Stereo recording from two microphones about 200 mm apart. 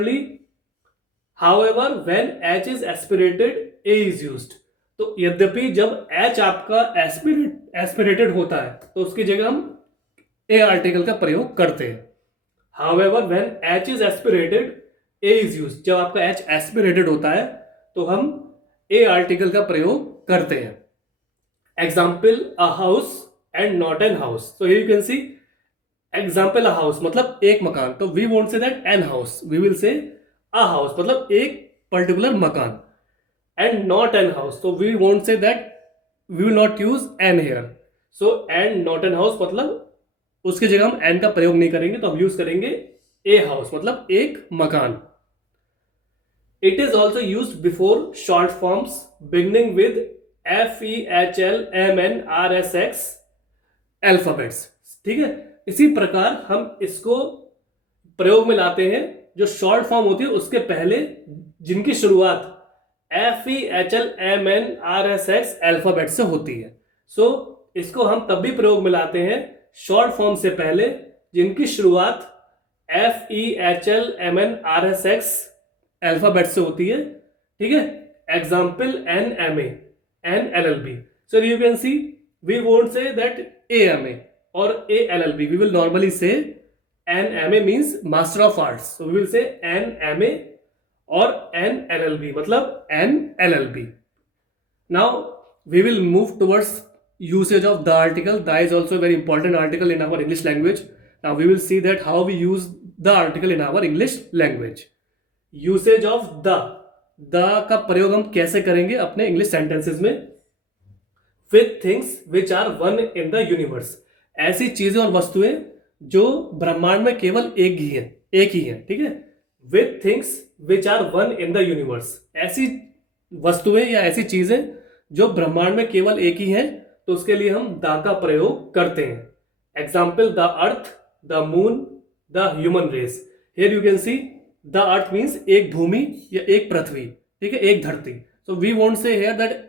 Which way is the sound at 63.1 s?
40° right (ahead or behind).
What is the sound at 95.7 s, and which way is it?
Speech, 50° right (ahead or behind).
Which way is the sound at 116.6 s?
45° right (ahead or behind).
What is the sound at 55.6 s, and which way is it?
Speech, 50° right (ahead or behind).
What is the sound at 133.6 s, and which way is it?
Speech, 45° right (ahead or behind).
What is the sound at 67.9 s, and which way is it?
Speech, 40° right (ahead or behind).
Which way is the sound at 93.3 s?
45° right (ahead or behind).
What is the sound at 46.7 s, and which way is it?
Speech, 45° right (ahead or behind).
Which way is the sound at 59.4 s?
45° right (ahead or behind).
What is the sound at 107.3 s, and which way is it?
Speech, 45° right (ahead or behind).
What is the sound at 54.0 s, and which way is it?
Speech, 50° right (ahead or behind).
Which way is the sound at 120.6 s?
40° right (ahead or behind).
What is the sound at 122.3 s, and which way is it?
Speech, 35° right (ahead or behind).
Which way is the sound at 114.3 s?
40° right (ahead or behind).